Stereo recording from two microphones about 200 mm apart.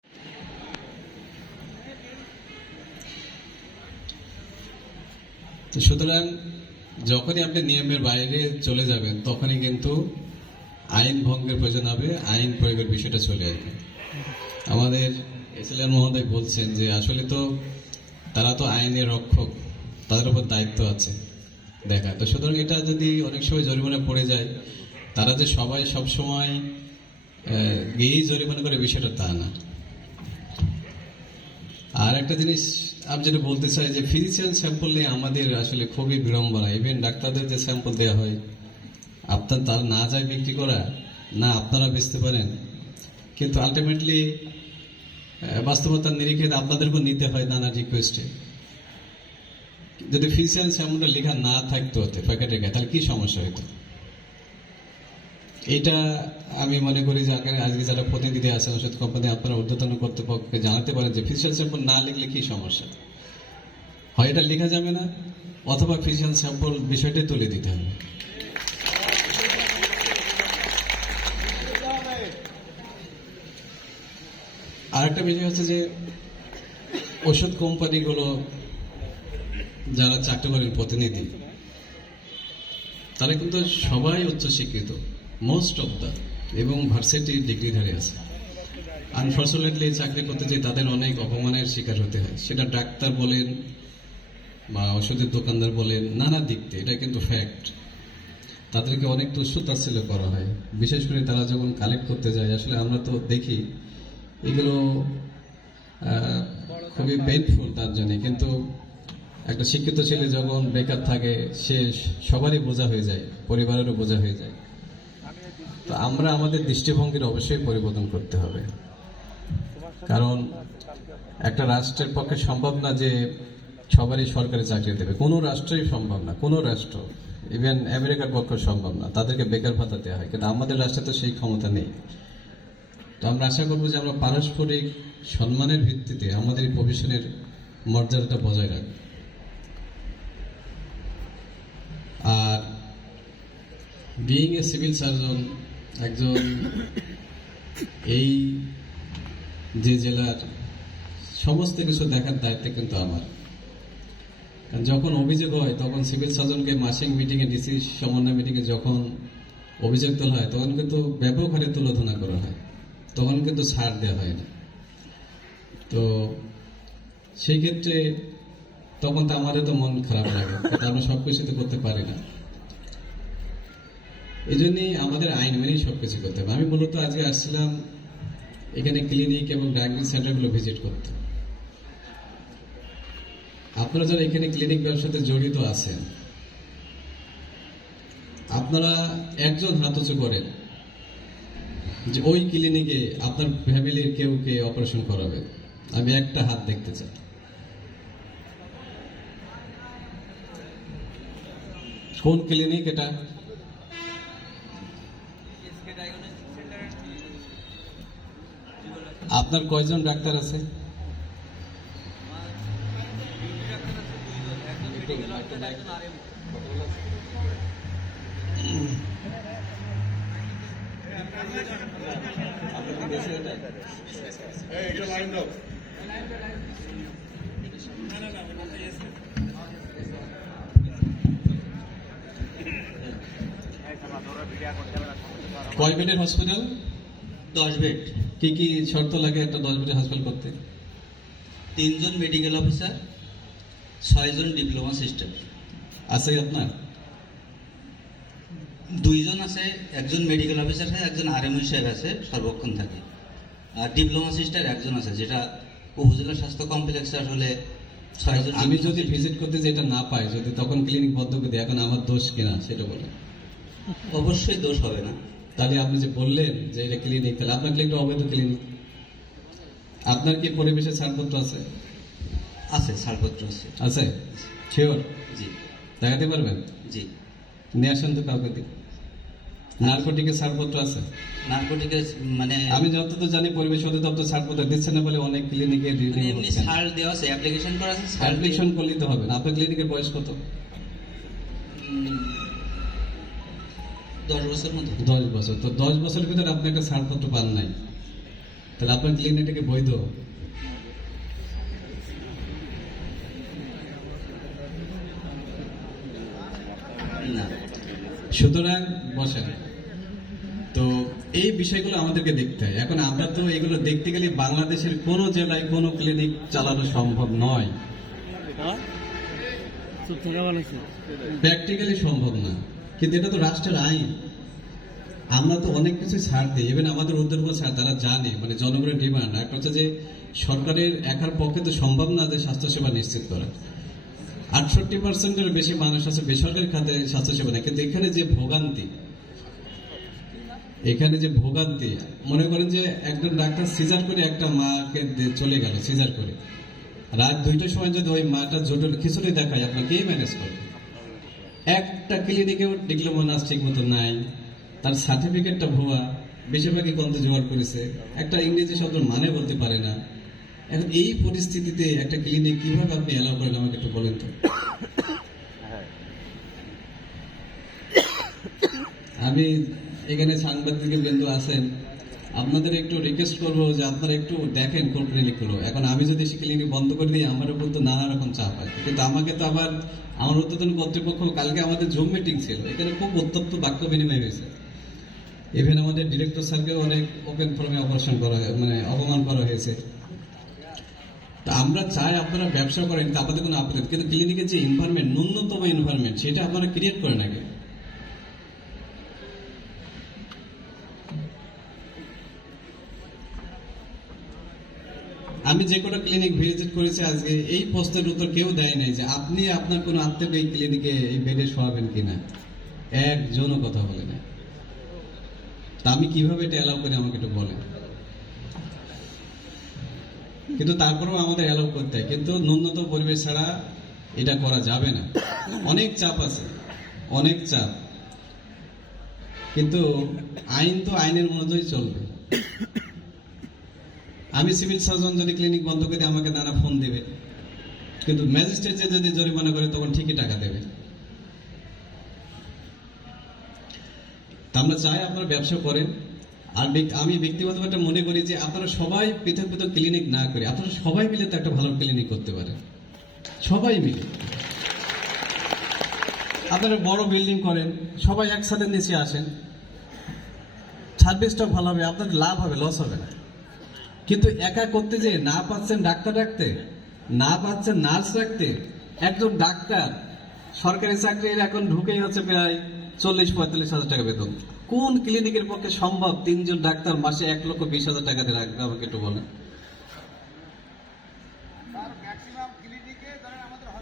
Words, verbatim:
তো সুতরাং যখনই আপনি নিয়মের বাইরে চলে যাবেন তখনই কিন্তু আইন ভঙ্গের প্রয়োজন হবে, আইন প্রয়োগের বিষয়টা চলে আসবে। আমাদের এসএলআর মহোদয় বলছেন যে আসলে তো তারা তো আইনের রক্ষক, তাদের উপর দায়িত্ব আছে দেখা। তো সুতরাং এটা যদি অনেক সময় জরিমানা পড়ে যায়, তারা যে সবাই সব সময় গিয়েই জরিমানা করে বিষয়টা তা না। আর একটা জিনিস আমি যেটা বলতে চাই যে ফিজিশিয়ান স্যাম্পল নিয়ে আমাদের আসলে খুবই বিড়ম্বনা। ইভেন ডাক্তারদের যে স্যাম্পল দেওয়া হয়, আপনার তার না যায় বিক্রি করা, না আপনারা বেচতে পারেন, কিন্তু আলটিমেটলি বাস্তবতার নিরিখে আপনাদেরকেও নিতে হয় নানা রিকোয়েস্টে। যদি ফিজিশিয়ান স্যাম্পলটা লেখা না থাকতো প্যাকেটে গায়ে, তাহলে কি সমস্যা হতো? এইটা আমি মনে করি যে আজকে যারা প্রতিনিধি আছেন ওষুধ কোম্পানি, আপনারা ঊর্ধ্বতন কর্তৃপক্ষকে জানাতে পারেন যে ফিজিশিয়ান স্যাম্পল না লিখলে কি সমস্যা হয়। এটা লেখা যাবে না, অথবা ফিজিশিয়ান স্যাম্পল বিষয়টাই তুলে দিতে হবে। আর একটা বিষয় হচ্ছে যে ওষুধ কোম্পানিগুলো যারা চাকরি করেন প্রতিনিধি, তারা কিন্তু সবাই উচ্চশিক্ষিত, মোস্ট অফ দ্য, এবং ভার্সিটি ডিগ্রিধারী আছে। আনফর্চুনেটলি চাকরি করতে যেয়ে তাদের অনেক অপমানের শিকার হতে হয়, সেটা ডাক্তার বলেন বা ওষুধের দোকানদার বলেন, নানা দিক থেকে এটা কিন্তু ফ্যাক্ট। তাদেরকে অনেক তুচ্ছ-তাচ্ছিল্য করা হয়, বিশেষ করে তারা যখন কালেক্ট করতে যায়। আসলে আমরা তো দেখি এগুলো খুবই পেইনফুল তার জন্য, কিন্তু একটা শিক্ষিত ছেলে যখন বেকার থাকে সে সবারই বোঝা হয়ে যায়, পরিবারেরও বোঝা হয়ে যায়। তো আমরা আমাদের দৃষ্টিভঙ্গির অবশ্যই পরিবর্তন করতে হবে, কারণ একটা রাষ্ট্রের পক্ষে সম্ভব না যে সবারই সরকারি চাকরি দেবে, কোনো রাষ্ট্রই সম্ভব না, কোনো রাষ্ট্র, ইভেন আমেরিকার পক্ষে সম্ভব না, তাদেরকে বেকার ভাতা দেওয়া হয়, কিন্তু আমাদের রাষ্ট্রে তো সেই ক্ষমতা নেই। তো আমরা আশা করবো যে আমরা পারস্পরিক সম্মানের ভিত্তিতে আমাদের এই প্রফেশনের মর্যাদাটা বজায় রাখব। আর বিইং এ সিভিল সার্জন, একজন এই যে জেলার সমস্ত কিছু দেখার দায়িত্ব কিন্তু আমার। যখন অভিযোগ হয় তখন সিভিল সার্জনকে মাসিক মিটিংয়ে, ডিসি সমন্বয় মিটিংয়ে যখন অভিযোগ তোলা হয় তখন কিন্তু ব্যাপক হারে তুলোধনা করা হয়, তখন কিন্তু ছাড় দেওয়া হয় না। তো সেই ক্ষেত্রে তখন তো আমাদের তো মন খারাপ লাগে, আমরা সবকিছু তো করতে পারি না। এই জন্যই আমাদের আইন মেনেই সবকিছু করতে হবে। আমি মূলত আজকে আসছিলাম এখানে ক্লিনিক এবং ডায়াগনস্টিক সেন্টারগুলো ভিজিট করতে। আপনারা যারা এখানে ক্লিনিক ব্যবসাতে জড়িত আছেন, আপনারা একজন হাত উঁচু করেন যে ওই ক্লিনিকে আপনার ফ্যামিলির কেউ কে অপারেশন করাবে। আমি একটা হাত দেখতে চাই। কোন ক্লিনিক এটা? আপনার কয়জন ডাক্তার আছে? কয় বেডের হসপিটাল? দশ বেড। কি কি শর্ত লাগে একটা দশ বেডের হসপিটাল করতে? তিনজন মেডিকেল অফিসার, ছয়জন ডিপ্লোমা সিস্টেম আছে আপনার? দুইজন আছে, একজন মেডিকেল অফিসার আছে, একজন আরএমও সাহেব আছে সর্বক্ষণ থাকে, আর ডিপ্লোমা সিস্টার একজন আছে, যেটা উপজেলা স্বাস্থ্য কমপ্লেক্সে আসলে ছয়জন। আমি যদি ভিজিট করতে যেটা না পাই, যদি তখন ক্লিনিক বন্ধ করে দিই, এখন আমার দোষ কিনা সেটা বলেন। অবশ্যই দোষ হবে না। তাহলে আপনি যে বললেন যে এটা ক্লিনিক, তাহলে আপনার ক্লিনিকটা অবৈধ ক্লিনিক। আপনার কি পরিবেশের ছাড়পত্র আছে? আছে, ছাড়পত্র আছে। আছে? শিওর? জি। দেখাতে পারবেন? জি। নিয়ে আসেন তো কাউকে দিন। নার্কোটিকের ছাড়পত্র আছে? নার্কোটিকের মানে আমি যতদূর জানি পরিবেশ অধিদপ্তর ছাড়পত্র দিচ্ছে না বলে অনেক ক্লিনিকে এমনি ছাড় দেওয়া আছে, অ্যাপ্লিকেশন করা আছে। অ্যাপ্লিকেশন করলে তো হবে না। আপনার ক্লিনিকের বয়স কত? দশ বছর মতো। দশ বছর। তো দশ বছরের ভিতরে আপনি একটা ছাড়পত্র পান নাই, তাহলে আপনার ক্লিনিকটাকে বৈধ? না। সুতরাং বসেন। তো এই বিষয়গুলো আমাদেরকে দেখতে হয়। এখন আমরা তো এগুলো দেখতে গেলে বাংলাদেশের কোন জেলায় কোন ক্লিনিক চালানো সম্ভব নয়, প্র্যাকটিক্যালি সম্ভব না। কিন্তু এটা তো রাষ্ট্রের আইন, আমরা তো অনেক কিছু ছাড় দিই। ইভেন আমাদের উদ্যোগ ছাড় তারা জানে, মানে জনগণের ডিমান্ড। একটা হচ্ছে যে সরকারের একার পক্ষে তো সম্ভব না যে স্বাস্থ্যসেবা নিশ্চিত করা। আটষট্টি পার্সেন্টের বেশি মানুষ আছে বেসরকারি খাতে স্বাস্থ্যসেবা নেই। কিন্তু এখানে যে ভোগান্তি, এখানে যে ভোগান্তি মনে করেন যে একজন ডাক্তার সিজার করে একটা মাকে চলে গেল, সিজার করে রাত দুইটার সময় যদি ওই মাটা জটিল খিচুড়ি দেখায়, আপনার কে ম্যানেজ করবে? একটা ক্লিনিকেও ডিপ্লোমা নার্স ঠিক মতো নাই, তার সার্টিফিকেটটা ভুয়া, বেশিরভাগই কন্ত জোগাড় করেছে, একটা ইংরেজি শব্দ মানে বলতে পারে না। এখন এই পরিস্থিতিতে একটা ক্লিনিক কিভাবে আপনি অ্যালাউ করেন আমাকে একটু বলেন তো। আমি এখানে সাংবাদিক বৃন্দ আছেন, আপনাদের একটু রিকোয়েস্ট করবো যে আপনারা একটু দেখেন কোন ক্লিনিকগুলো। এখন আমি যদি সে ক্লিনিক বন্ধ করে দিই, আমার উপর তো নানা রকম চাপ হয়। কিন্তু আমাকে তো আবার আমার উদ্বোধন কর্তৃপক্ষ, কালকে আমাদের জুম মিটিং ছিল, এখানে খুব উত্তপ্ত বাক্য বিনিময় হয়েছে। ইভেন আমাদের ডিরেক্টর স্যারকেও অনেক ওপেন ফর্মে অপারেশন করা, মানে অপমান করা হয়েছে। তা আমরা চাই আপনারা ব্যবসা করেন, তা আমাদের কোনো আপত্তি, কিন্তু ক্লিনিকের যে এনভায়রনমেন্ট, ন্যূনতম এনভায়রনমেন্ট, সেটা আপনারা ক্রিয়েট করেন আগে। আমি যে কোনো ক্লিনিক ভিজিট করেছি আজকে, এই প্রশ্নের উত্তর কেউ দেয় নাই যে আপনি আপনার কোনো আত্মীয়কে এই ক্লিনিকে এই বেডে শোয়াবেন কিনা, একজনও কথা বলে না। তা আমি কিভাবে এটা অ্যালাউ করি আমাকে একটু বলেন। কিন্তু তারপরেও আমাদের অ্যালাউ করতে হয়, কিন্তু ন্যূনতম পরিবেশ ছাড়া এটা করা যাবে না। অনেক চাপ আছে, অনেক চাপ, কিন্তু আইন তো আইনের মনোযোগী চলবে। আমি সিভিল সার্জন যদি ক্লিনিক বন্ধ করে আমাকে নানা ফোন দেবে, কিন্তু ম্যাজিস্ট্রেট যদি জরিমানা করে তখন ঠিকই টাকা দেবে। আমরা চাই আপনারা ব্যবসা করেন। আর আমি ব্যক্তিগতভাবে মনে করি যে আপনারা সবাই পৃথক পৃথক ক্লিনিক না করে আপনারা সবাই মিলে তো একটা ভালো ক্লিনিক করতে পারেন। সবাই মিলে আপনারা বড় বিল্ডিং করেন, সবাই একসাথে নিচে আসেন, সার্ভিসটা ভালো হবে, আপনাদের লাভ হবে, লস হবে না। কিন্তু একা করতে যে না পাচ্ছেন ডাক্তার রাখতে, না পাচ্ছেন নার্স রাখতে। একজন ডাক্তার সরকারি চাকরির এখন ঢুকেই হচ্ছে প্রায় চল্লিশ পঁয়তাল্লিশ হাজার টাকা বেতন। কোন ক্লিনিকের পক্ষে সম্ভব তিনজন ডাক্তার মাসে এক লক্ষ বিশ হাজার টাকা দিয়ে রাখবে আমাকে একটু বলেন।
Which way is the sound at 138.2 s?
50° left (ahead or behind).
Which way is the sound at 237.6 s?
45° left (ahead or behind).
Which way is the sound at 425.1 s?
20° right (ahead or behind).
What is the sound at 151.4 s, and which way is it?
A man's voice, 50° left (ahead or behind).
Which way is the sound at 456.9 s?
35° left (ahead or behind).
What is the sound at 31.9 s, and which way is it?
A man's voice, 45° left (ahead or behind).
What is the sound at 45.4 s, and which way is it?
A man's voice, 50° left (ahead or behind).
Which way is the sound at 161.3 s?
50° left (ahead or behind).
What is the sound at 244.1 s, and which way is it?
A man's voice, 50° left (ahead or behind).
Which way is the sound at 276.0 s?
45° left (ahead or behind).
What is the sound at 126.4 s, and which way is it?
A man's voice, 25° left (ahead or behind).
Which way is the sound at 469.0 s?
25° left (ahead or behind).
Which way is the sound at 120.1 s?
15° left (ahead or behind).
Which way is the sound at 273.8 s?
45° left (ahead or behind).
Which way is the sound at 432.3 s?
60° right (ahead or behind).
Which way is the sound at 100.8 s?
45° left (ahead or behind).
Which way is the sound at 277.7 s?
45° left (ahead or behind).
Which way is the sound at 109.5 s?
45° left (ahead or behind).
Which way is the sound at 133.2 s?
45° left (ahead or behind).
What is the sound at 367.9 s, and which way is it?
Cough, 25° right (ahead or behind).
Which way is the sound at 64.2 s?
45° left (ahead or behind).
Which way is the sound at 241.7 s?
50° left (ahead or behind).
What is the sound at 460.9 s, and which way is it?
A man's voice, 15° left (ahead or behind).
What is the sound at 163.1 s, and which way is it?
A man's voice, 50° left (ahead or behind).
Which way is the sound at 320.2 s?
45° right (ahead or behind).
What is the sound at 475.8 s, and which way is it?
A man's voice, 15° left (ahead or behind).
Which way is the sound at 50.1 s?
45° left (ahead or behind).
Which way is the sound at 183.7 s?
50° left (ahead or behind).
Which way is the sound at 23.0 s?
45° left (ahead or behind).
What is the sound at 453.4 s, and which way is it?
A man's voice, 45° left (ahead or behind).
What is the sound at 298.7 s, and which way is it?
A man's voice, 50° left (ahead or behind).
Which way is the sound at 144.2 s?
50° left (ahead or behind).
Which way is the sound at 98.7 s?
50° left (ahead or behind).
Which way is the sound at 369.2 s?
50° left (ahead or behind).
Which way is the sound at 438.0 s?
45° left (ahead or behind).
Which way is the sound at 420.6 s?
45° left (ahead or behind).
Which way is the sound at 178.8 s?
50° left (ahead or behind).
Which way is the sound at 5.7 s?
50° left (ahead or behind).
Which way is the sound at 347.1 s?
50° left (ahead or behind).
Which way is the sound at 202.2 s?
15° left (ahead or behind).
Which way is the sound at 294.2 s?
50° left (ahead or behind).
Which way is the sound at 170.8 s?
50° left (ahead or behind).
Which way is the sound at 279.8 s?
45° left (ahead or behind).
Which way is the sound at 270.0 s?
50° left (ahead or behind).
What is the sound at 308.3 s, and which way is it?
A man's voice, 45° left (ahead or behind).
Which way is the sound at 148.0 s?
50° left (ahead or behind).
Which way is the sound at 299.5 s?
45° left (ahead or behind).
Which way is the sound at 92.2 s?
45° left (ahead or behind).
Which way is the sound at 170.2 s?
20° right (ahead or behind).